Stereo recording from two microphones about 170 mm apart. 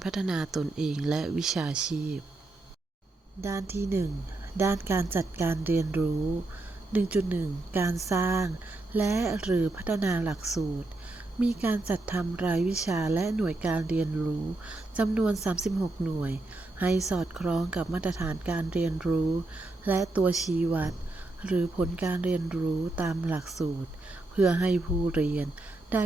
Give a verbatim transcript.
พัฒนาตนเองและวิชาชีพด้านที่หนึ่งด้านการจัดการเรียนรู้ หนึ่งจุดหนึ่ง การสร้างและหรือพัฒนาหลักสูตรมีการจัดทำรายวิชาและหน่วยการเรียนรู้จำนวนสามสิบหกหน่วยให้สอดคล้องกับมาตรฐานการเรียนรู้และตัวชี้วัดหรือผลการเรียนรู้ตามหลักสูตรเพื่อให้ผู้เรียนได้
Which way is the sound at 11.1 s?
5° right (ahead or behind).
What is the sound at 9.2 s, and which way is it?
Speech, centre (ahead or behind).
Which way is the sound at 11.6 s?
10° right (ahead or behind).